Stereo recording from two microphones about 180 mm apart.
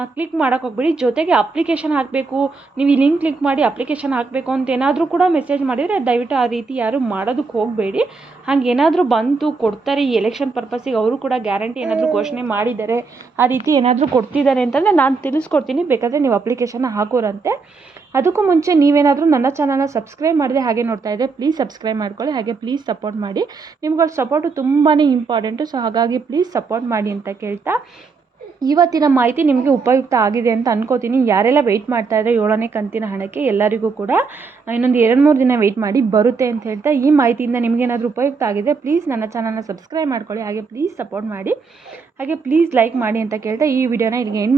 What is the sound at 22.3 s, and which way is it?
A woman's voice, 25° right (ahead or behind).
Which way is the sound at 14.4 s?
5° left (ahead or behind).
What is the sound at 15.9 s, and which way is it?
A woman's voice, 15° right (ahead or behind).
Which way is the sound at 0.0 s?
5° right (ahead or behind).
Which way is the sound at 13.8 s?
35° right (ahead or behind).